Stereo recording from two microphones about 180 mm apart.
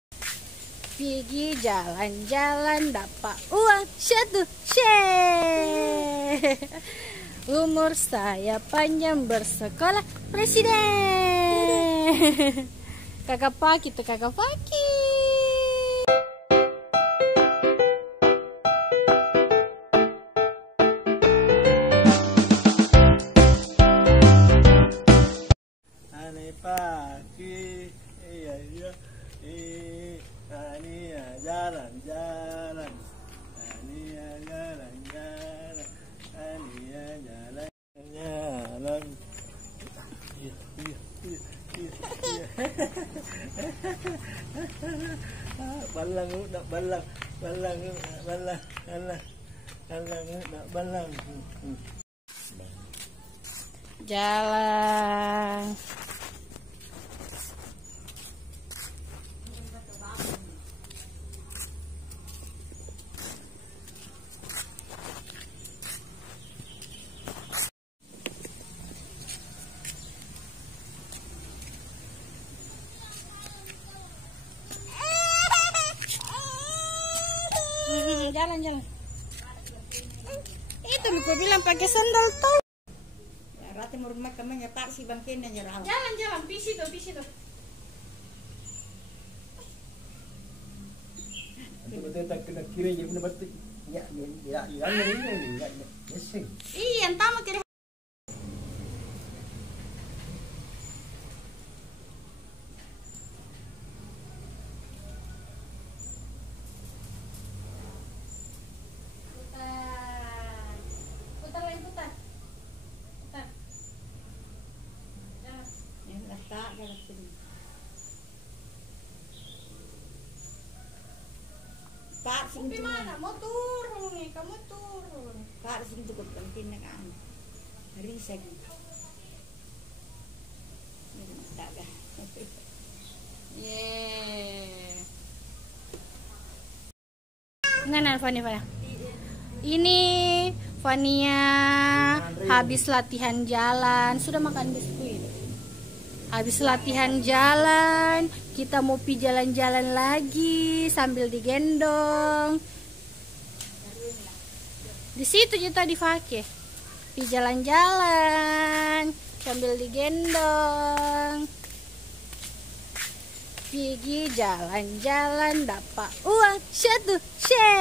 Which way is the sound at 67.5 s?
15° left (ahead or behind).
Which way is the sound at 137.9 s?
10° left (ahead or behind).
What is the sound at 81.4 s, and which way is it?
Speech, 65° left (ahead or behind).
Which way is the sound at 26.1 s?
Centre (ahead or behind).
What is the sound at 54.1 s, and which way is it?
Speech, centre (ahead or behind).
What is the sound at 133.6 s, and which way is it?
Sheep, 20° right (ahead or behind).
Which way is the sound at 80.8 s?
45° left (ahead or behind).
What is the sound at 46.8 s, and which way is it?
Speech, centre (ahead or behind).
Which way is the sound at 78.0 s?
40° left (ahead or behind).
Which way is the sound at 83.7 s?
45° left (ahead or behind).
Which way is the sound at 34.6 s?
Centre (ahead or behind).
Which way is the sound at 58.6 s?
20° left (ahead or behind).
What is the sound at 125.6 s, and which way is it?
A woman's voice, 45° left (ahead or behind).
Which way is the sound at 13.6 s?
25° left (ahead or behind).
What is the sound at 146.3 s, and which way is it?
A woman's voice, centre (ahead or behind).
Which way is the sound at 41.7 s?
5° right (ahead or behind).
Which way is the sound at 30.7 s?
Centre (ahead or behind).